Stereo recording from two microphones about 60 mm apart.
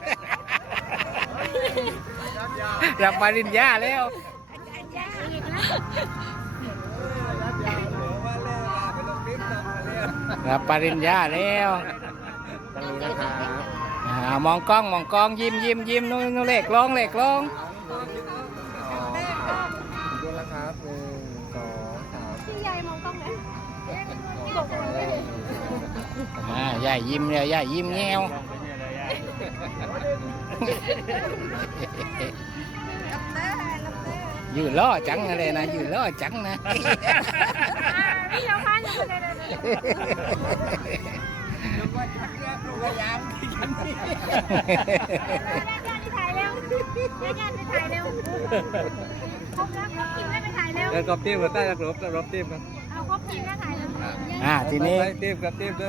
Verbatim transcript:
รับปริญญาแล้วรับปริญญาแล้วตรงนี้นะครับมองกล้องมองกล้องยิ้มยิ้มยิ้มนู้นนู้นเล็กลงเล็กลงดูนะครับหนึ่งสองสามพี่ใหญ่มองกล้องไหมอ่าใหญ่ยิ้มเลยใหญ่ยิ้มแง่วยืดล้อจังเลยนะยืดล้อจังนะพี่ยอมพันยังไม่ได้เลยยางที่กันนี่ถ่ายเร็วงานไปถ่ายเร็วครบแล้วครบทีมแล้วไปถ่ายเร็วแล้วครบทีมก็ได้แล้วครบครบทีมกันเอาครบทีมแล้วถ่ายเร็วอ่าทีนี้ทีมกับทีม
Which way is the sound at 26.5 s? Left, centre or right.
Centre.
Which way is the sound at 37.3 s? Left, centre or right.
Centre.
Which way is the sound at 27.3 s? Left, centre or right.
Centre.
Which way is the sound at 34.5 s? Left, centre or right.
Centre.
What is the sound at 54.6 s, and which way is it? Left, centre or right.
Speech, left.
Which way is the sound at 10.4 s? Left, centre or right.
Centre.